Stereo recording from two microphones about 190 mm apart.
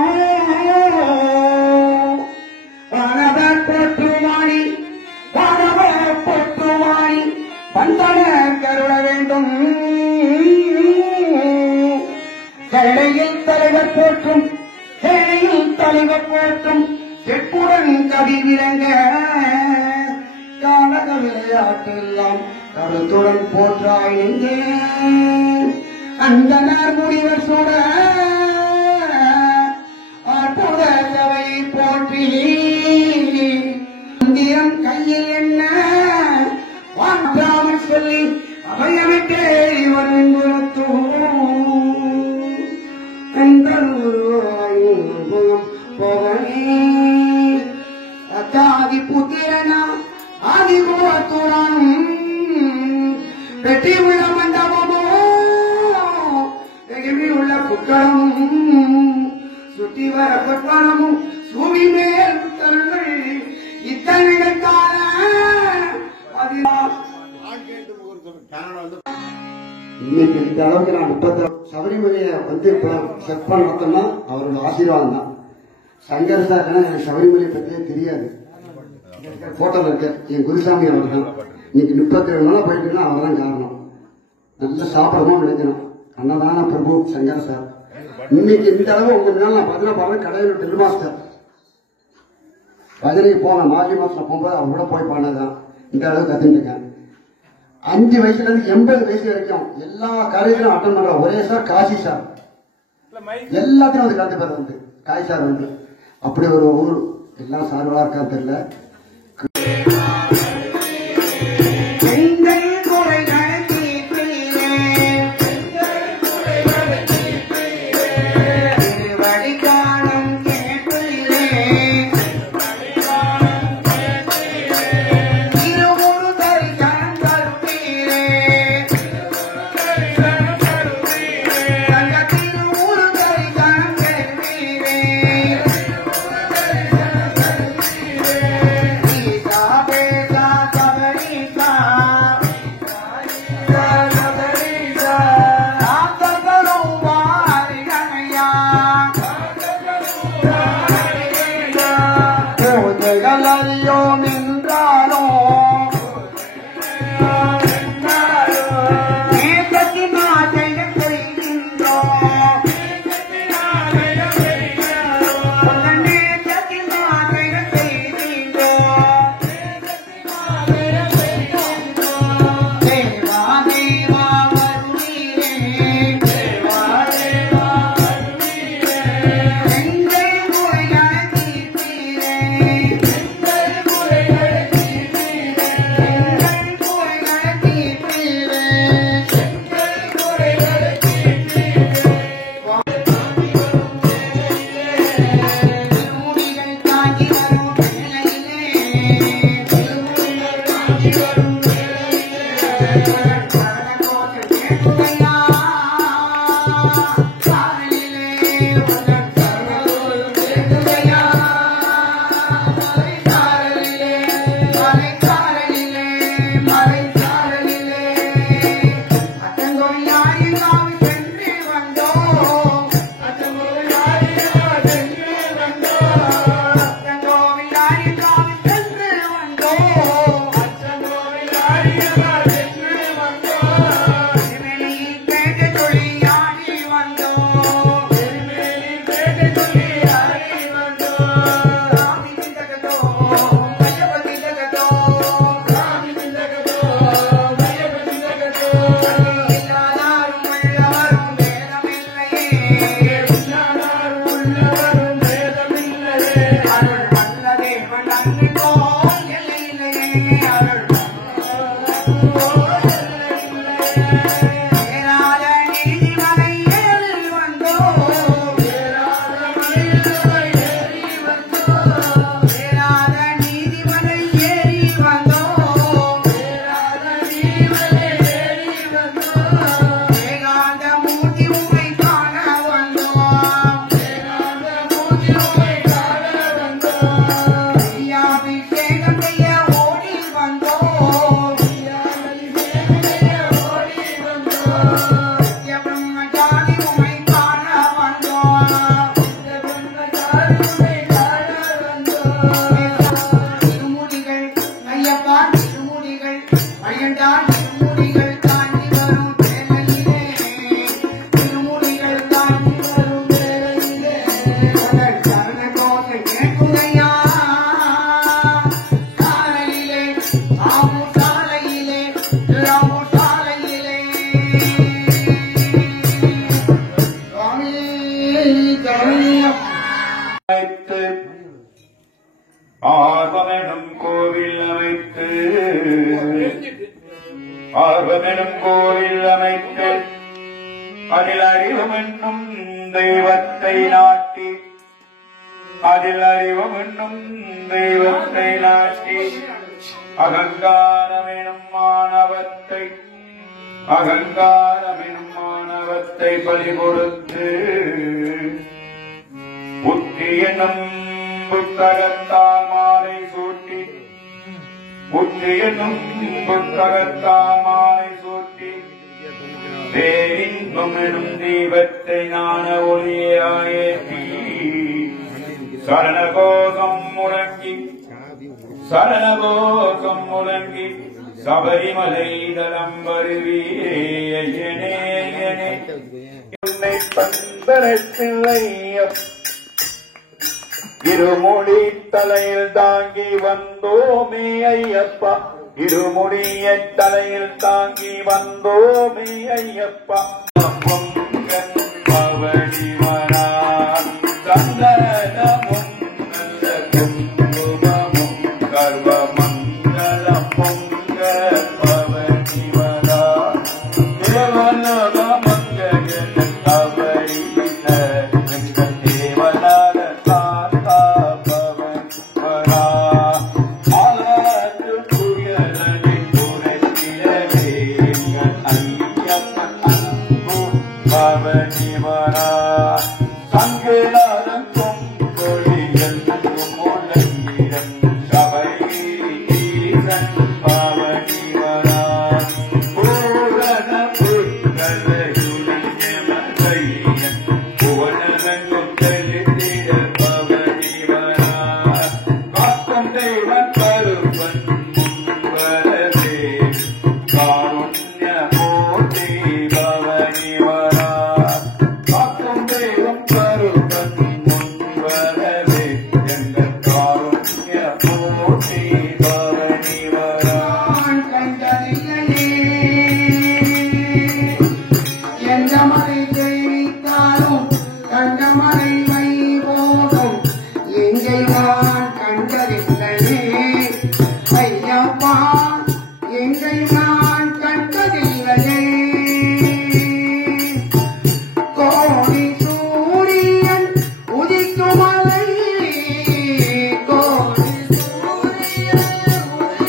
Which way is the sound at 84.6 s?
60° left (ahead or behind).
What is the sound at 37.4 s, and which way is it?
Music, 55° left (ahead or behind).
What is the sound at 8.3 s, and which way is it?
Music, 15° left (ahead or behind).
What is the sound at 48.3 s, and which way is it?
Music, 55° left (ahead or behind).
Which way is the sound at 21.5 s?
60° left (ahead or behind).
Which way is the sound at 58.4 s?
55° left (ahead or behind).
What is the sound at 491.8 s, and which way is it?
Music, 50° left (ahead or behind).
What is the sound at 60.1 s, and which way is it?
Music, 55° left (ahead or behind).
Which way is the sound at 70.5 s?
60° left (ahead or behind).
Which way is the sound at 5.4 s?
40° left (ahead or behind).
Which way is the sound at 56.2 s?
55° left (ahead or behind).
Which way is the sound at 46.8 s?
55° left (ahead or behind).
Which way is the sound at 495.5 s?
55° left (ahead or behind).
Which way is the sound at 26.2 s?
55° left (ahead or behind).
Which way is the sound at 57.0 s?
55° left (ahead or behind).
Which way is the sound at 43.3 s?
55° left (ahead or behind).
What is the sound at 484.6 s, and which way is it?
Music, 55° left (ahead or behind).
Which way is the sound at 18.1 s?
50° left (ahead or behind).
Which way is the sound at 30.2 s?
55° left (ahead or behind).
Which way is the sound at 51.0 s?
50° left (ahead or behind).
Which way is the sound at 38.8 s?
55° left (ahead or behind).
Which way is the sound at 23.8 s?
55° left (ahead or behind).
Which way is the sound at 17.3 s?
45° left (ahead or behind).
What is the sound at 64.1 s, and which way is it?
Music, 60° left (ahead or behind).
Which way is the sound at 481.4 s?
60° left (ahead or behind).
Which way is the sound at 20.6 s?
60° left (ahead or behind).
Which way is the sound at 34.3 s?
55° left (ahead or behind).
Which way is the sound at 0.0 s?
50° left (ahead or behind).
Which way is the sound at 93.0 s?
60° left (ahead or behind).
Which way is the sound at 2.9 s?
45° left (ahead or behind).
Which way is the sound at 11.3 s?
25° left (ahead or behind).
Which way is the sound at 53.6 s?
55° left (ahead or behind).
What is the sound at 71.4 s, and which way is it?
A man's voice, 60° left (ahead or behind).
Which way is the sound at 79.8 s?
55° left (ahead or behind).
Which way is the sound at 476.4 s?
60° left (ahead or behind).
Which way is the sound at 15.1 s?
35° left (ahead or behind).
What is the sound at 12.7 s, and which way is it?
Music, 25° left (ahead or behind).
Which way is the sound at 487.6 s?
55° left (ahead or behind).